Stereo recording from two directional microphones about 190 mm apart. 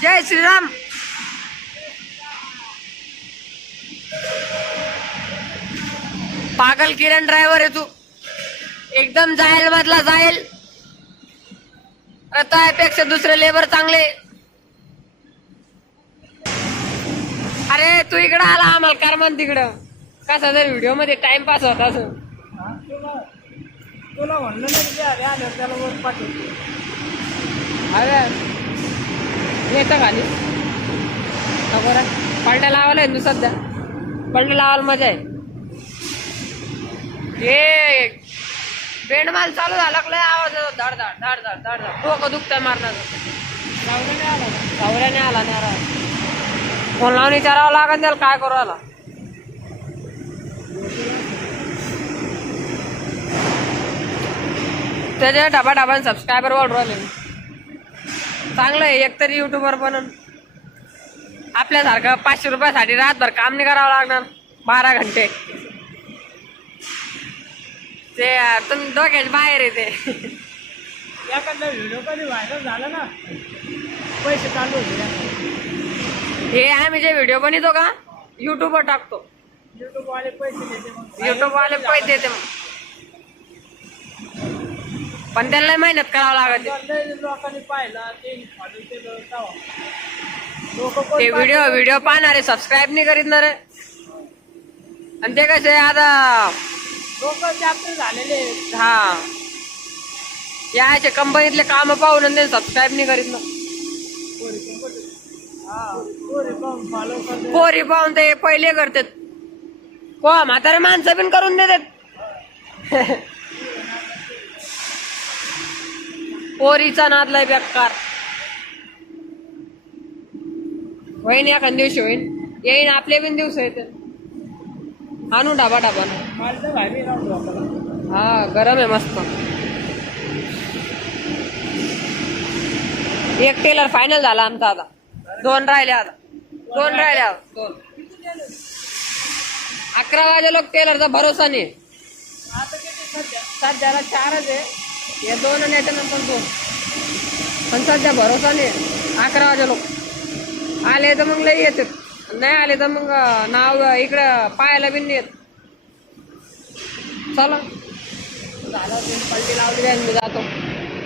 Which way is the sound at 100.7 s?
15° left (ahead or behind).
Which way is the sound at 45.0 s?
30° left (ahead or behind).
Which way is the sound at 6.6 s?
10° left (ahead or behind).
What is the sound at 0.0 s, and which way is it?
A man's voice, 15° left (ahead or behind).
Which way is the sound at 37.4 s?
10° left (ahead or behind).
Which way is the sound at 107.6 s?
5° right (ahead or behind).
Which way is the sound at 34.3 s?
40° left (ahead or behind).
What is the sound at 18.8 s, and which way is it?
A woman's voice, 40° left (ahead or behind).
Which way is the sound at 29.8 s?
60° left (ahead or behind).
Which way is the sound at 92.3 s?
20° left (ahead or behind).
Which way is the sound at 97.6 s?
15° left (ahead or behind).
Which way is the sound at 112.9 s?
20° left (ahead or behind).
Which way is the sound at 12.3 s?
15° left (ahead or behind).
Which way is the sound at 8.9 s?
20° left (ahead or behind).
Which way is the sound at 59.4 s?
30° right (ahead or behind).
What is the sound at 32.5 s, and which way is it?
Speech, 55° left (ahead or behind).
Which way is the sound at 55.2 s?
5° left (ahead or behind).